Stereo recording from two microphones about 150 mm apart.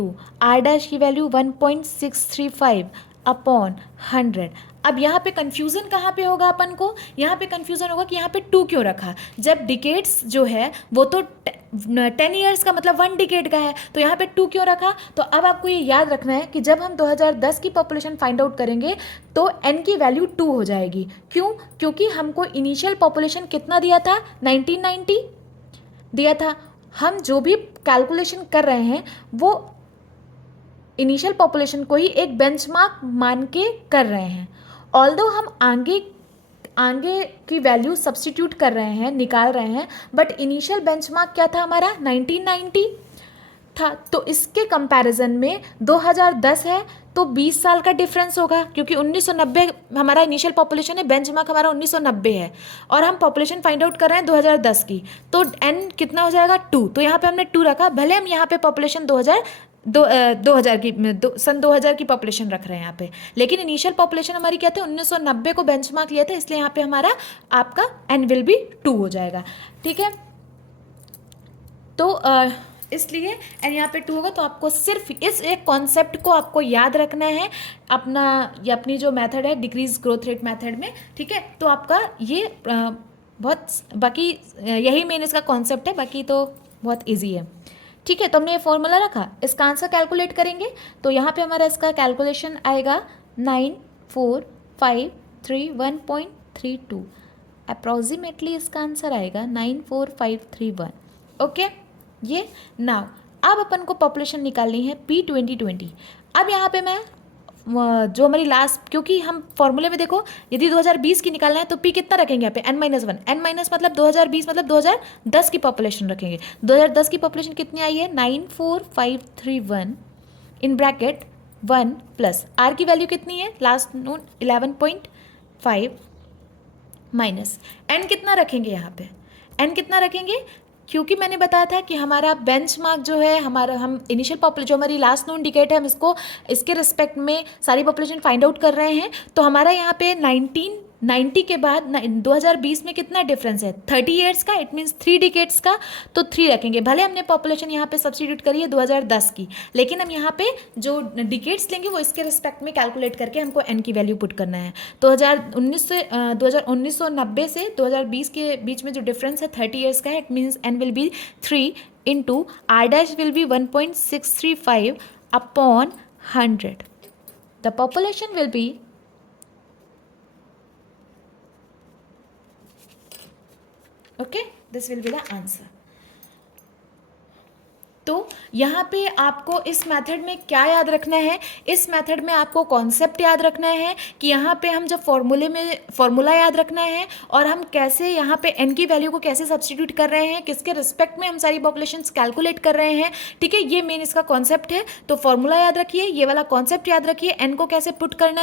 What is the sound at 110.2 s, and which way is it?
A woman's voice, 45° left (ahead or behind).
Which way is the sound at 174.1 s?
45° left (ahead or behind).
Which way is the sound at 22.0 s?
25° left (ahead or behind).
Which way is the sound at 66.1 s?
40° left (ahead or behind).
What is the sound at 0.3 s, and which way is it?
A woman's voice, 45° left (ahead or behind).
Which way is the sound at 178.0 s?
50° left (ahead or behind).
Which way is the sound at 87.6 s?
30° left (ahead or behind).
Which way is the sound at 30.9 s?
25° left (ahead or behind).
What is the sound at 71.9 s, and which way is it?
A woman's voice, 30° left (ahead or behind).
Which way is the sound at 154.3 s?
45° left (ahead or behind).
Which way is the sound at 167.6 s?
30° left (ahead or behind).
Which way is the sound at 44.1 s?
25° left (ahead or behind).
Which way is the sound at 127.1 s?
40° left (ahead or behind).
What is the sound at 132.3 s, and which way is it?
A woman's voice, 40° left (ahead or behind).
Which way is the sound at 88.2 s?
35° left (ahead or behind).